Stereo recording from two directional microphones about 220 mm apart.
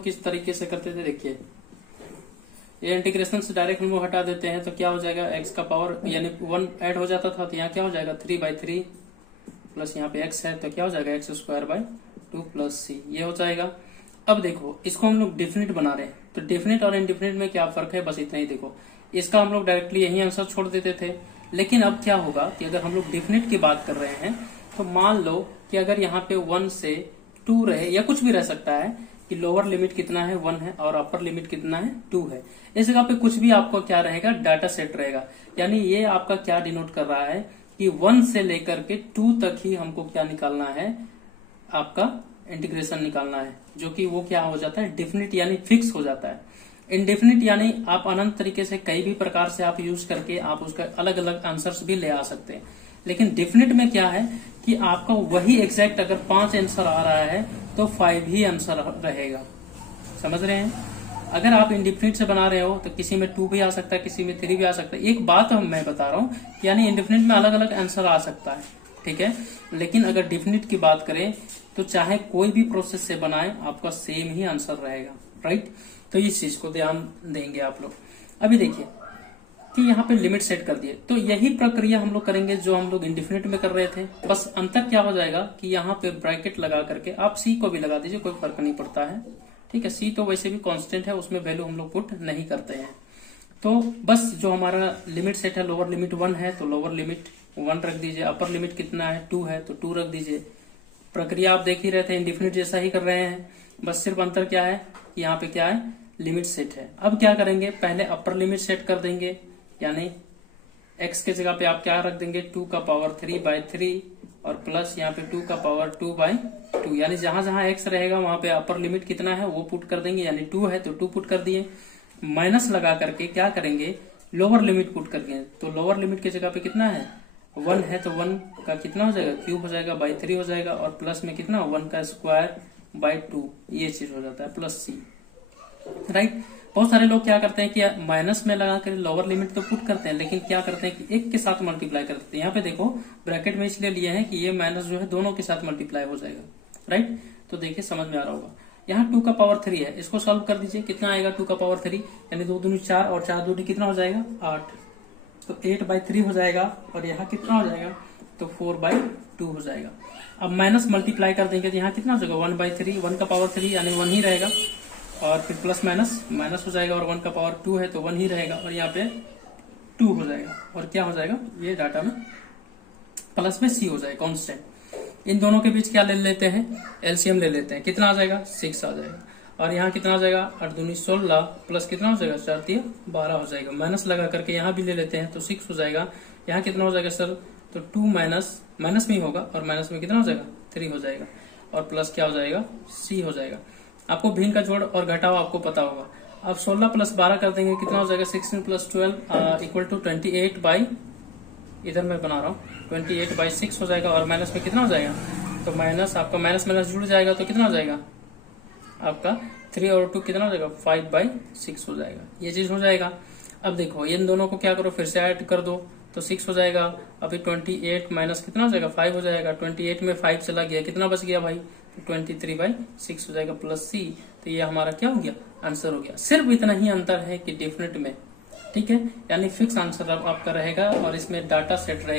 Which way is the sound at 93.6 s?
40° right (ahead or behind).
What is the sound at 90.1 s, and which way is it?
Speech, 45° right (ahead or behind).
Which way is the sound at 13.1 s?
40° right (ahead or behind).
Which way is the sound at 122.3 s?
45° right (ahead or behind).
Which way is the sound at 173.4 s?
40° right (ahead or behind).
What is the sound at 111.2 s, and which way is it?
Speech, 45° right (ahead or behind).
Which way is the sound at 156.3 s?
35° right (ahead or behind).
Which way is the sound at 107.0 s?
45° right (ahead or behind).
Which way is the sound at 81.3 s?
45° right (ahead or behind).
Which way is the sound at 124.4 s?
40° right (ahead or behind).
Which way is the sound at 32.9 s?
45° right (ahead or behind).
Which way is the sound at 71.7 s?
40° right (ahead or behind).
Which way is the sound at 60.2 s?
45° right (ahead or behind).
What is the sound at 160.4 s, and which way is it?
Speech, 40° right (ahead or behind).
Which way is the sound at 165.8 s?
45° right (ahead or behind).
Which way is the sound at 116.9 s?
40° right (ahead or behind).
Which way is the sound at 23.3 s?
45° right (ahead or behind).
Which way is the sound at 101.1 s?
45° right (ahead or behind).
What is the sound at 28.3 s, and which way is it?
Speech, 50° right (ahead or behind).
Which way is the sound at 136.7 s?
40° right (ahead or behind).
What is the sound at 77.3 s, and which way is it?
Speech, 50° right (ahead or behind).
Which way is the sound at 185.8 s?
45° right (ahead or behind).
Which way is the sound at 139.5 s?
40° right (ahead or behind).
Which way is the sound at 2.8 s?
50° right (ahead or behind).